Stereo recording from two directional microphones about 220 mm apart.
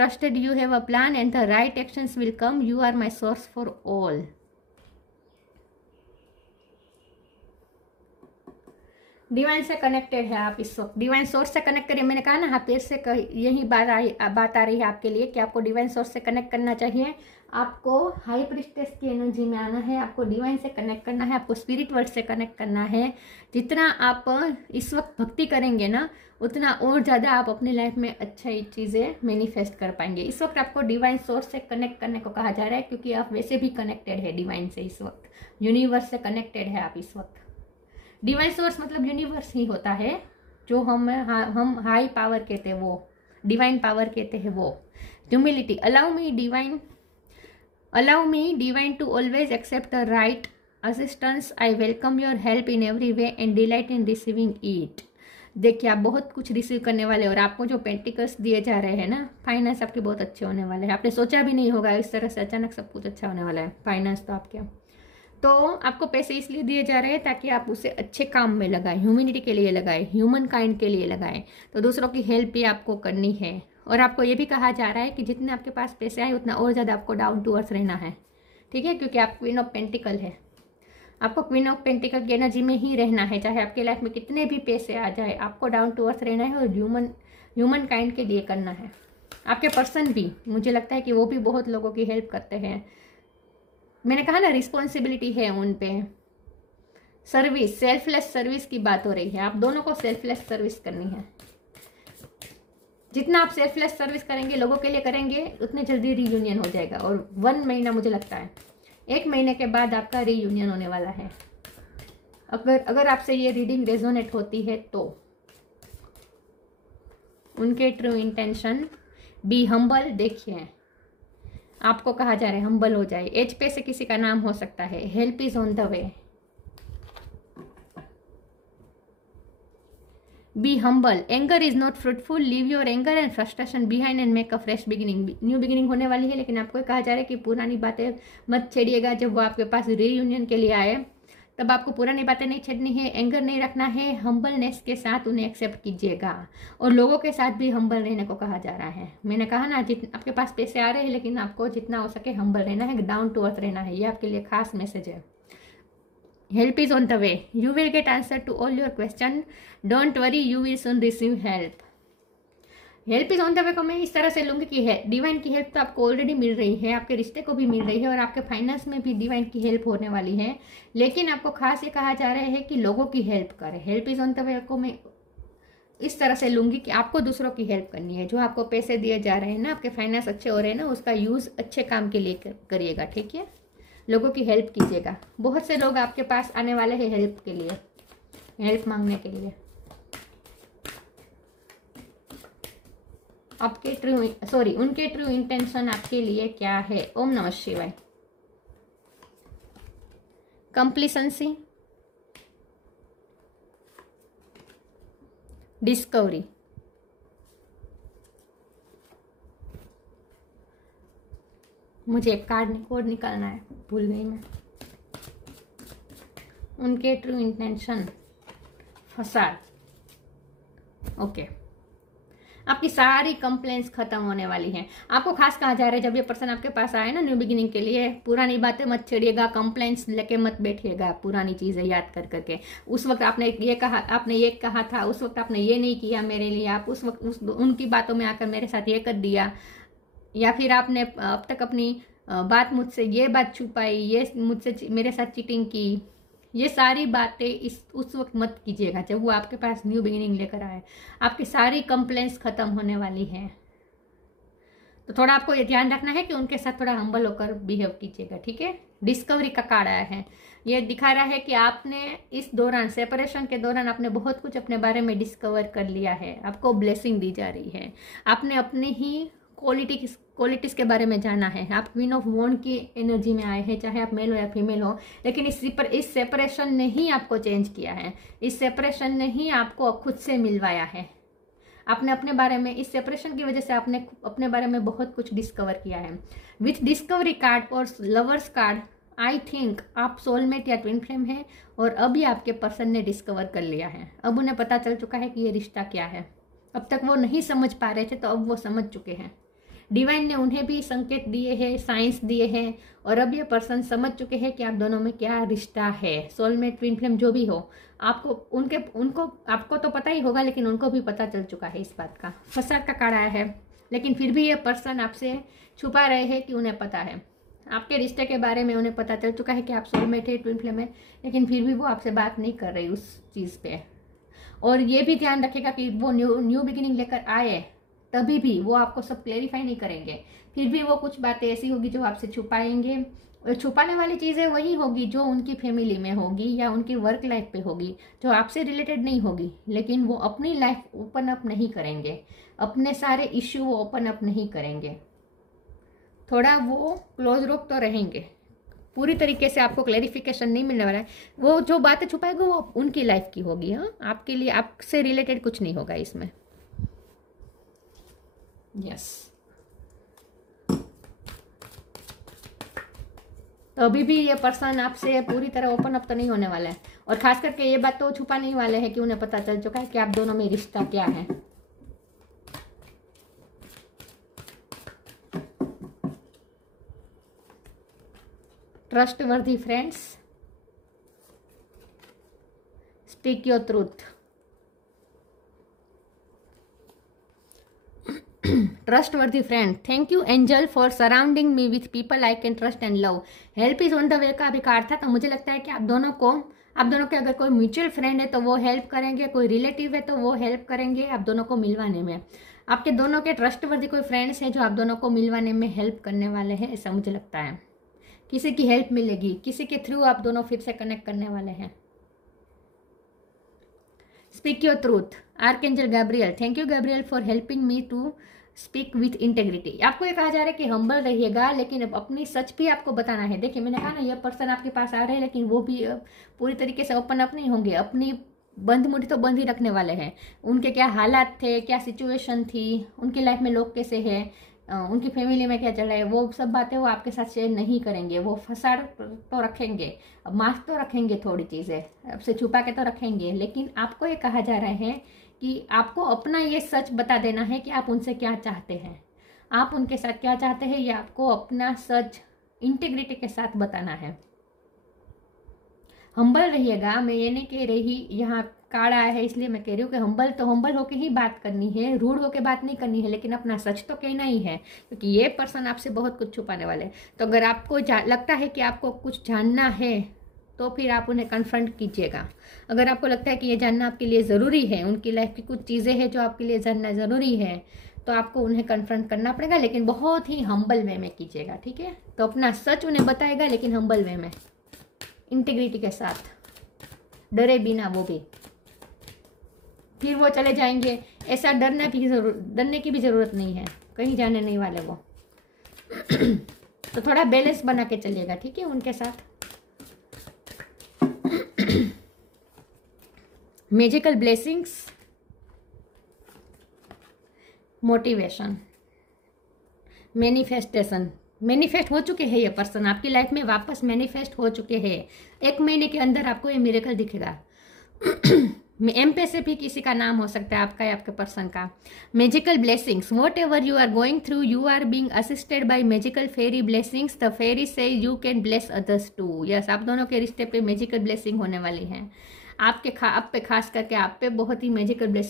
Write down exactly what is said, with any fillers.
Trusted you have a plan and the right actions will come. You are my source for all. Divine से connected है आप इस वक्त, divine source से connect करिए। मैंने कहा ना हाँ, पेज से यही बात आई बात आ रही है आपके लिए कि आपको डिवाइन सोर्स से कनेक्ट करना चाहिए। आपको हाई प्रिस्टेस की एनर्जी में आना है, आपको डिवाइन से कनेक्ट करना है, आपको स्पिरिट वर्ल्ड से कनेक्ट करना है। जितना आप इस वक्त भक्ति करेंगे ना, उतना और ज़्यादा आप अपनी लाइफ में अच्छी चीज़ें मैनिफेस्ट कर पाएंगे। इस वक्त आपको डिवाइन सोर्स से कनेक्ट करने को कहा जा रहा है, क्योंकि आप वैसे भी कनेक्टेड है डिवाइन से इस वक्त, यूनिवर्स से कनेक्टेड है आप इस वक्त। डिवाइन सोर्स मतलब यूनिवर्स ही होता है, जो हम हम हाई पावर कहते हैं वो, डिवाइन पावर कहते हैं वो। Humility, allow me divine allow me divine to always accept the right assistance. I welcome your help in every way and delight in receiving it. देखिए आप बहुत कुछ रिसीव करने वाले, और आपको जो पेंटिकल्स दिए जा रहे हैं ना, फाइनेंस आपके बहुत अच्छे होने वाले हैं। आपने सोचा भी नहीं होगा इस तरह से अचानक सब कुछ अच्छा होने वाला है। फाइनेंस तो आपके, तो आपको पैसे इसलिए दिए जा रहे हैं ताकि आप उसे अच्छे काम में लगाएं, ह्यूमैनिटी के लिए लगाएं, ह्यूमन काइंड के लिए लगाएं। तो दूसरों की हेल्प भी आपको करनी है। और आपको ये भी कहा जा रहा है कि जितने आपके पास पैसे आए उतना और ज़्यादा आपको डाउन टू अर्थ रहना है, ठीक है, क्योंकि आप क्वीन ऑफ पेंटिकल है। आपको क्वीन ऑफ पेंटिकल की एनर्जी में ही रहना है, चाहे आपकी लाइफ में कितने भी पैसे आ जाए, आपको डाउन टू अर्थ रहना है और ह्यूमन ह्यूमन काइंड के लिए करना है। आपके पर्सन भी, मुझे लगता है कि वो भी बहुत लोगों की हेल्प करते हैं। मैंने कहा ना रिस्पॉन्सिबिलिटी है उन पे। सर्विस, सेल्फलेस सर्विस की बात हो रही है। आप दोनों को सेल्फलेस सर्विस करनी है। जितना आप सेल्फलेस सर्विस करेंगे, लोगों के लिए करेंगे, उतने जल्दी रीयूनियन हो जाएगा। और वन महीना, मुझे लगता है एक महीने के बाद आपका रीयूनियन होने वाला है। अगर अगर आपसे ये रीडिंग रेजोनेट होती है तो उनके ट्रू इंटेंशन, बी हम्बल। देखिए आपको कहा जा रहा है हम्बल हो जाए। एच पे से किसी का नाम हो सकता है। Help is on the way. Be humble. Anger is not fruitful. Leave your anger and frustration behind and make a fresh beginning. New beginning होने वाली है, लेकिन आपको कहा जा रहा है कि पुरानी बातें मत छेड़िएगा। जब वो आपके पास रीयूनियन के लिए आए तब आपको पुरानी बातें नहीं छेड़नी है, एंगर नहीं रखना है। हम्बलनेस के साथ उन्हें एक्सेप्ट कीजिएगा। और लोगों के साथ भी हम्बल रहने को कहा जा रहा है। मैंने कहा ना, जितना आपके पास पैसे आ रहे हैं, लेकिन आपको जितना हो सके हम्बल रहना है, डाउन टू अर्थ रहना है। ये आपके लिए खास मैसेज है। Help is on the way. You will get answer to all your question. Don't worry, you will soon receive help. Help is on the way को मैं इस तरह से लूँगी कि है डिवाइन की हेल्प तो आपको ऑलरेडी मिल रही है, आपके रिश्ते को भी मिल रही है, और आपके फाइनेंस में भी डिवाइन की हेल्प होने वाली है। लेकिन आपको खास ये कहा जा रहा है कि लोगों की हेल्प करें। Help is on the way को मैं इस तरह से लूँगी कि आपको दूसरों की हेल्प करनी है। जो आपको पैसे दिए जा रहे हैं ना, आपके फाइनेंस अच्छे हो रहे हैं ना, उसका यूज़ अच्छे काम के लिए करिएगा, ठीक है। लोगों की हेल्प कीजिएगा। बहुत से लोग आपके पास आने वाले हैं हेल्प के लिए, हेल्प मांगने के लिए। आपके ट्रू सॉरी उनके ट्रू इंटेंशन आपके लिए क्या है। ओम नमः शिवाय। कंप्लीसेंसी, डिस्कवरी, मुझे एक कार्ड कोड निकालना है, भूल गई मैं। उनके ट्रू इंटेंशन, फसाद। ओके, आपकी सारी कंप्लेंट्स खत्म होने वाली हैं। आपको खास कहा जा रहा है, जब ये पर्सन आपके पास आए ना न्यू बिगिनिंग के लिए, पुरानी बातें मत छेड़िएगा, कंप्लेंट्स लेके मत बैठिएगा, पुरानी चीज़ें याद कर करके। उस वक्त आपने ये कहा आपने ये कहा था, उस वक्त आपने ये नहीं किया मेरे लिए, आप उस वक्त उस उनकी बातों में आकर मेरे साथ ये कर दिया, या फिर आपने अब तक अपनी बात मुझसे ये बात छुपाई, ये मुझसे मेरे साथ चीटिंग की। ये सारी बातें इस उस वक्त मत कीजिएगा जब वो आपके पास न्यू बिगिनिंग लेकर आए। आपकी सारी कंप्लेंट्स खत्म होने वाली हैं। तो थोड़ा आपको ये ध्यान रखना है कि उनके साथ थोड़ा हम्बल होकर बिहेव कीजिएगा, ठीक है। डिस्कवरी का कार्ड आया है। ये दिखा रहा है कि आपने इस दौरान, सेपरेशन के दौरान, आपने बहुत कुछ अपने बारे में डिस्कवर कर लिया है। आपको ब्लेसिंग दी जा रही है। आपने अपने ही क्वालिटी क्वालिटीज़ के बारे में जाना है। आप क्वीन ऑफ वॉन्ड की एनर्जी में आए हैं, चाहे आप मेल हो या फीमेल हो। लेकिन इस पर इस सेपरेशन ने ही आपको चेंज किया है। इस सेपरेशन ने ही आपको खुद से मिलवाया है। आपने अपने बारे में, इस सेपरेशन की वजह से आपने अपने बारे में बहुत कुछ डिस्कवर किया है। विथ डिस्कवरी कार्ड और लवर्स कार्ड, आई थिंक आप सोलमेट या ट्विन फ्लेम है और अभी आपके पर्सन ने डिस्कवर कर लिया है। अब उन्हें पता चल चुका है कि ये रिश्ता क्या है। अब तक वो नहीं समझ पा रहे थे, तो अब वो समझ चुके हैं। डिवाइन ने उन्हें भी संकेत दिए हैं, साइंस दिए हैं, और अब ये पर्सन समझ चुके हैं कि आप दोनों में क्या रिश्ता है। सोलमेट, ट्विन फ्लेम जो भी हो, आपको उनके उनको आपको तो पता ही होगा, लेकिन उनको भी पता चल चुका है इस बात का। फसाद का कार्ड आया है, लेकिन फिर भी ये पर्सन आपसे छुपा रहे हैं कि उन्हें पता है। आपके रिश्ते के बारे में उन्हें पता चल चुका है कि आप सोलमेट है, ट्विन फ्लेम है, लेकिन फिर भी वो आपसे बात नहीं कर रही उस चीज़ पे। और ये भी ध्यान रखेगा कि वो न्यू न्यू बिगिनिंग लेकर आए, तभी भी वो आपको सब क्लेरिफाई नहीं करेंगे। फिर भी वो कुछ बातें ऐसी होगी जो आपसे छुपाएंगे, और छुपाने वाली चीज़ें वही होगी जो उनकी फैमिली में होगी या उनकी वर्क लाइफ पे होगी, जो आपसे रिलेटेड नहीं होगी। लेकिन वो अपनी लाइफ ओपन अप नहीं करेंगे, अपने सारे इश्यू वो ओपन अप नहीं करेंगे। थोड़ा वो क्लोज रोक तो रहेंगे, पूरी तरीके से आपको क्लैरिफिकेशन नहीं मिलने वाला है। वो जो बातें छुपाएंगे वो उनकी लाइफ की होगी, हाँ, आपके लिए, आपसे रिलेटेड कुछ नहीं होगा इसमें। यस, तो अभी भी ये पर्सन आपसे पूरी तरह ओपन अप तो नहीं होने वाला है, और खास करके ये बात तो छुपा नहीं वाले हैं कि उन्हें पता चल चुका है कि आप दोनों में रिश्ता क्या है। Trustworthy friends, speak your truth. Trustworthy friend, thank you angel for surrounding me with people I can trust and love. Help is on the way का अभी कार्ड था, तो मुझे लगता है कि आप दोनों को, आप दोनों के अगर कोई म्यूचुअल फ्रेंड है तो वो हेल्प करेंगे, कोई रिलेटिव है तो वो हेल्प करेंगे आप दोनों को मिलवाने में। आपके दोनों के ट्रस्टवर्दी कोई फ्रेंड्स हैं जो आप दोनों को मिलवाने में हेल्प करने वाले हैं, ऐसा मुझे लगता है। किसी की हेल्प मिलेगी, किसी के थ्रू आप दोनों फिर से कनेक्ट करने वाले हैं। Speak your truth, archangel Gabriel, thank you Gabriel for helping me to speak with integrity. आपको ये कहा जा रहा है कि हम्बल रहिएगा, लेकिन अब अपनी सच भी आपको बताना है। देखिए, मैंने कहा ना, ये पर्सन आपके पास आ रहे हैं, लेकिन वो भी पूरी तरीके से ओपन अप नहीं होंगे, अपनी बंद मुट्ठी तो बंद ही रखने वाले हैं। उनके क्या हालात थे, क्या सिचुएशन थी, उनकी लाइफ में लोग कैसे हैं, उनकी फैमिली में क्या चल रहा है, वो सब बातें वो आपके साथ शेयर नहीं करेंगे। वो फसाड़ तो रखेंगे, मास्क तो रखेंगे, थोड़ी चीज़ें आपसे छुपा के तो रखेंगे, लेकिन आपको ये कहा जा रहा है कि आपको अपना ये सच बता देना है कि आप उनसे क्या चाहते हैं, आप उनके साथ क्या चाहते हैं, ये आपको अपना सच इंटीग्रिटी के साथ बताना है। हम्बल रहिएगा, मैं ये नहीं कह रही, यहाँ कार्ड आया है इसलिए मैं कह रही हूँ कि हम्बल तो हम्बल होके ही बात करनी है, रूड होके बात नहीं करनी है, लेकिन अपना सच तो कहना ही है, क्योंकि ये पर्सन आपसे बहुत कुछ छुपाने वाले हैं। तो अगर आपको लगता है कि आपको कुछ जानना है तो फिर आप उन्हें कन्फ्रंट कीजिएगा। अगर आपको लगता है कि ये जानना आपके लिए ज़रूरी है, उनकी लाइफ की कुछ चीज़ें हैं जो आपके लिए जानना ज़रूरी है, तो आपको उन्हें कन्फ्रंट करना पड़ेगा, लेकिन बहुत ही हम्बल वे में कीजिएगा, ठीक है। तो अपना सच उन्हें बताएगा, लेकिन हम्बल वे में, इंटीग्रिटी के साथ, डरे बिना। वो भी फिर वो चले जाएंगे, ऐसा डरने की जरूर डरने की भी ज़रूरत नहीं है, कहीं जाने नहीं वाले वो। तो थोड़ा बैलेंस बना के चलिएगा, ठीक है, उनके साथ। Magical blessings, motivation, manifestation, manifest हो चुके हैं ये पर्सन आपकी लाइफ में, वापस मैनिफेस्ट हो चुके हैं। एक महीने के अंदर आपको ये मिरेकल दिखेगा। एम पे से भी किसी का नाम हो सकता है, आपका या आपके पर्सन का। Magical blessings, what ever you are going through, you are being assisted by magical Pheri blessings, the fairy से you can bless others to. Yes, आप दोनों के रिश्ते पे मैजिकल ब्लेसिंग होने वाली है। आपके खा आप पे खास करके आप पे बहुत ही मैजिकल ब्लेसिंग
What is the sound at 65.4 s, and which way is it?
Speech, 50° left (ahead or behind).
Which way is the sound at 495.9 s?
50° left (ahead or behind).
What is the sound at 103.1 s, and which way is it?
A woman's voice, 55° left (ahead or behind).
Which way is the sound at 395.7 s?
55° left (ahead or behind).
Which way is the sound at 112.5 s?
50° left (ahead or behind).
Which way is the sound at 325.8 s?
50° left (ahead or behind).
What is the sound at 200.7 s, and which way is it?
Speech, 50° left (ahead or behind).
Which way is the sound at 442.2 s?
50° left (ahead or behind).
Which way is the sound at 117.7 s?
55° left (ahead or behind).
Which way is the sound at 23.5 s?
50° left (ahead or behind).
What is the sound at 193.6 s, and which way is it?
Speech, 50° left (ahead or behind).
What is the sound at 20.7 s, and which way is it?
A woman's voice, 50° left (ahead or behind).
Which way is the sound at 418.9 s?
50° left (ahead or behind).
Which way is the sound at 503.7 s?
50° left (ahead or behind).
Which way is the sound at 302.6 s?
50° left (ahead or behind).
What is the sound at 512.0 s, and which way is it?
A woman's voice, 50° left (ahead or behind).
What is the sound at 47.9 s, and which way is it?
Speech, 50° left (ahead or behind).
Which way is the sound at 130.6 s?
55° left (ahead or behind).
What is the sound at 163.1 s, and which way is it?
A woman's voice, 55° left (ahead or behind).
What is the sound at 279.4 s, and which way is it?
Speech, 50° left (ahead or behind).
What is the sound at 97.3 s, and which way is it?
A woman's voice, 50° left (ahead or behind).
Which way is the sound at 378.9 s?
55° left (ahead or behind).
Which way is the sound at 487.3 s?
50° left (ahead or behind).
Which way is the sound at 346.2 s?
50° left (ahead or behind).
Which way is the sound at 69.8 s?
50° left (ahead or behind).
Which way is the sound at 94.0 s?
50° left (ahead or behind).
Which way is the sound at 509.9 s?
50° left (ahead or behind).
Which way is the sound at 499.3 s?
25° left (ahead or behind).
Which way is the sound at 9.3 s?
55° left (ahead or behind).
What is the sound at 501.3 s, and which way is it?
Beatboxing, 50° left (ahead or behind).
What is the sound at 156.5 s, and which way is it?
A woman's voice, 50° left (ahead or behind).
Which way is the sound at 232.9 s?
50° left (ahead or behind).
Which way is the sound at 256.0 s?
55° left (ahead or behind).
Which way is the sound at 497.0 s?
50° left (ahead or behind).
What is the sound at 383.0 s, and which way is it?
A woman's voice, 55° left (ahead or behind).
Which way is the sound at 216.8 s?
50° left (ahead or behind).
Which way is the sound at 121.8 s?
50° left (ahead or behind).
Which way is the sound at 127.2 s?
25° left (ahead or behind).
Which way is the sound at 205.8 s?
50° left (ahead or behind).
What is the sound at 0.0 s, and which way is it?
A woman's voice, 50° left (ahead or behind).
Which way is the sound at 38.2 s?
50° left (ahead or behind).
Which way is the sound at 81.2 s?
55° left (ahead or behind).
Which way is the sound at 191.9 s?
25° left (ahead or behind).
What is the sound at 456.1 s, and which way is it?
A woman's voice, 55° left (ahead or behind).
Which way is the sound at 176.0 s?
50° left (ahead or behind).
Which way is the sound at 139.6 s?
50° left (ahead or behind).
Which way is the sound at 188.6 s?
55° left (ahead or behind).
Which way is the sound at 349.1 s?
50° left (ahead or behind).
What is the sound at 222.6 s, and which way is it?
A woman's voice, 55° left (ahead or behind).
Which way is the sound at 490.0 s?
55° left (ahead or behind).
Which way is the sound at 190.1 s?
25° left (ahead or behind).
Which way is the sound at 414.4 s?
50° left (ahead or behind).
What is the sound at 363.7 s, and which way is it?
A woman's voice, 55° left (ahead or behind).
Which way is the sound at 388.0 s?
50° left (ahead or behind).